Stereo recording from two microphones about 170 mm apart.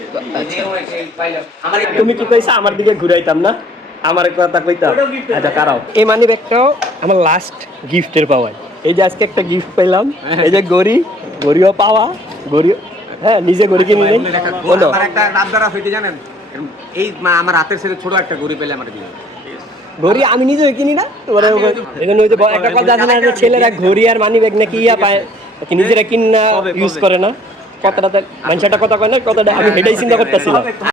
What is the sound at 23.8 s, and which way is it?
A man's voice, 30° right (ahead or behind).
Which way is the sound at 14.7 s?
15° right (ahead or behind).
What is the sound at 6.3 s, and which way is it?
A man's voice, 35° right (ahead or behind).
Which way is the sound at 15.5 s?
15° right (ahead or behind).